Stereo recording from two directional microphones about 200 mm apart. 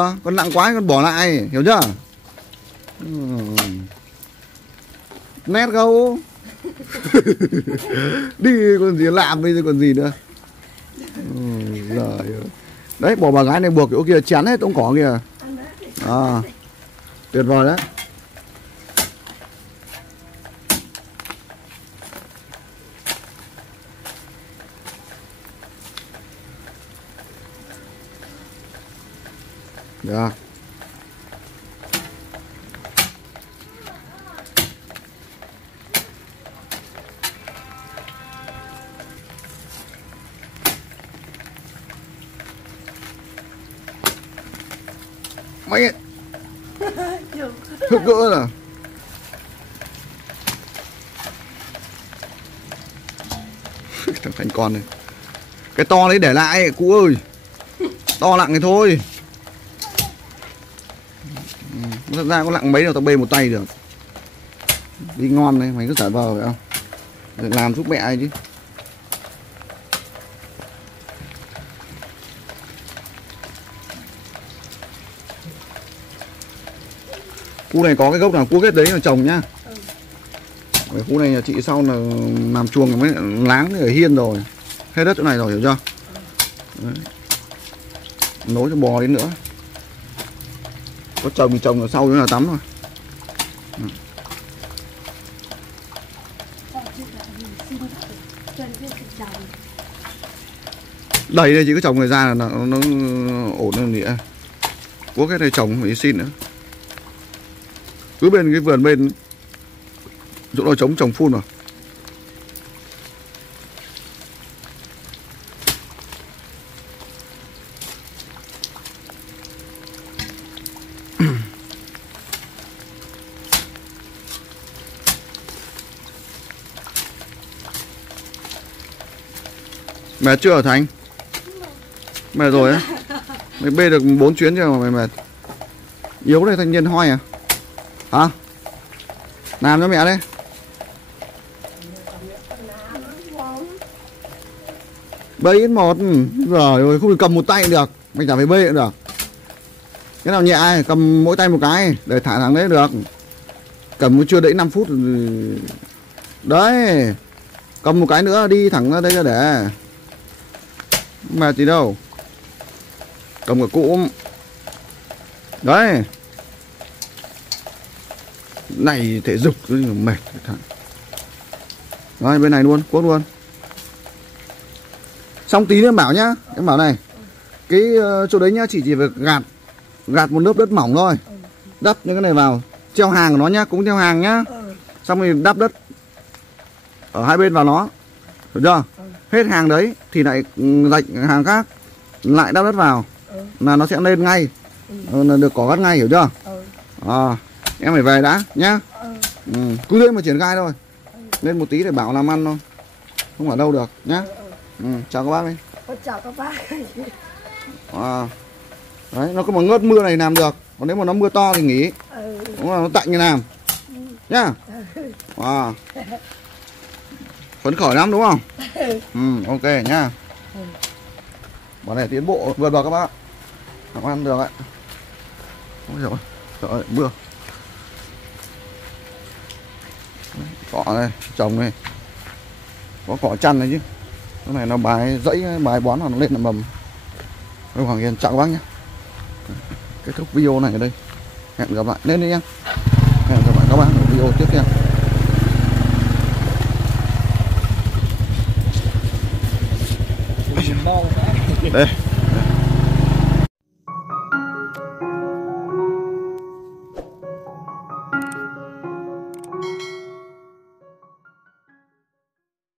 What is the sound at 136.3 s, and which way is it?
Speech, 10° left (ahead or behind).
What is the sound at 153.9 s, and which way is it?
Speech, 20° left (ahead or behind).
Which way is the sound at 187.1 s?
10° right (ahead or behind).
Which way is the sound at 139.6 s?
10° left (ahead or behind).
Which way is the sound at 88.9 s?
15° right (ahead or behind).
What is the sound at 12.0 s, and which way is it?
Speech, centre (ahead or behind).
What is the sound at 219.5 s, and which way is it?
Speech, 10° left (ahead or behind).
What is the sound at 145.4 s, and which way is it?
Speech, 20° left (ahead or behind).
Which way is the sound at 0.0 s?
5° right (ahead or behind).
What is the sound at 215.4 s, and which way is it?
Speech, 10° left (ahead or behind).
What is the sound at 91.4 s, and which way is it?
Speech, 15° left (ahead or behind).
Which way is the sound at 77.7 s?
15° left (ahead or behind).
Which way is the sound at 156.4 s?
15° left (ahead or behind).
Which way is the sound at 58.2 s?
5° right (ahead or behind).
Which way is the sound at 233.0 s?
15° right (ahead or behind).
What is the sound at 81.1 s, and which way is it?
Speech, 25° left (ahead or behind).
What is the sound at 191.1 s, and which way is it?
Speech, 10° right (ahead or behind).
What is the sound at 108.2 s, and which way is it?
Speech, 5° right (ahead or behind).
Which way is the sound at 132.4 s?
5° right (ahead or behind).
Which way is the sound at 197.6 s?
5° left (ahead or behind).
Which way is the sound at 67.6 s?
5° left (ahead or behind).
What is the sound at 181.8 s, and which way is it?
Speech, 30° right (ahead or behind).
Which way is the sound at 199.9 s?
20° left (ahead or behind).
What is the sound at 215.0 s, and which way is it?
Speech, 15° right (ahead or behind).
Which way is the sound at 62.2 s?
5° right (ahead or behind).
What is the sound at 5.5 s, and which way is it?
Speech, centre (ahead or behind).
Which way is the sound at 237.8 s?
20° right (ahead or behind).